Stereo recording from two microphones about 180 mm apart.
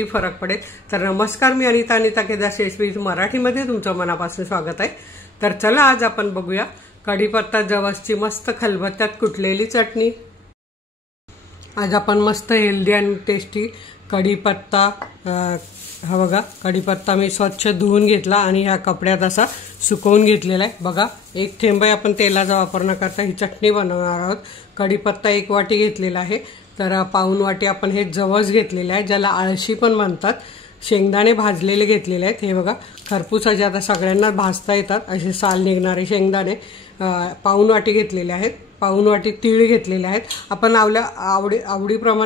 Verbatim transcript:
फरक पडेल। तर नमस्कार, मी अनिता अनिता केदार शेषवीज मराठीमध्ये तुमचं मनापासून स्वागत आहे। तर चला आज आपण बघूया कढीपत्ता जवसची मस्त खलबत्त्यात कुटलेली चटणी। आज आपण मस्त हेल्दी आणि टेस्टी कढीपत्ता, हा बघा कढीपत्ता मी स्वच्छ धुवून घेतला आणि ह्या कपड्यात असा सुकवून घेतलेला आहे। बघा एक थेंबही आपण तेलाचा वापर न करता ही चटणी बनवणार आहोत। कढीपत्ता एक वाटी घेतलेला आहे, तर पाऊण वाटी आपण हे जवस घेतलेले आहे, ज्याला आळशी पण म्हणतात। शेंगदाणे भाजलेले घेतलेले आहेत, हे बघा खरपूसाचे आता सगळ्यांना भाजता येतात असे साल निघणारे शेंगदाणे पाऊण वाटी घेतलेले आहेत। पाऊण वाटी तीळ घेतलेले आहेत। आपण आवल्या आवडी आवडीप्रमाणे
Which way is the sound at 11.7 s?
20° left (ahead or behind).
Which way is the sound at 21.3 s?
30° left (ahead or behind).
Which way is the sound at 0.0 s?
10° left (ahead or behind).